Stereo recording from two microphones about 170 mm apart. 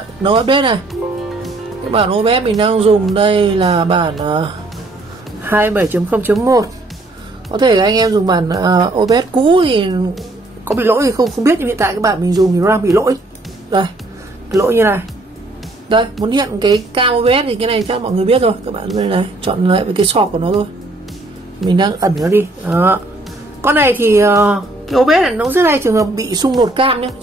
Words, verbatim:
nấu ép đê này. Cái bản ô bê ép mình đang dùng đây là bản uh, hai mươi bảy chấm không chấm một. Có thể là anh em dùng bản uh, ô bê ét cũ thì có bị lỗi thì không không biết, nhưng hiện tại cái bản mình dùng thì nó đang bị lỗi. Đây, cái lỗi như này. Đây, muốn hiện cái cam ô bê ét thì cái này chắc mọi người biết rồi. Các bạn bên này chọn lại với cái sọc của nó thôi. Mình đang ẩn nó đi. Đó. Con này thì uh, cái ô bê ét này nó rất hay trường hợp bị xung đột cam nhé.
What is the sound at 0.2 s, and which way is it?
Speech, 30° right (ahead or behind).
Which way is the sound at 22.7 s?
15° right (ahead or behind).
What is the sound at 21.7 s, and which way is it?
Speech, 25° right (ahead or behind).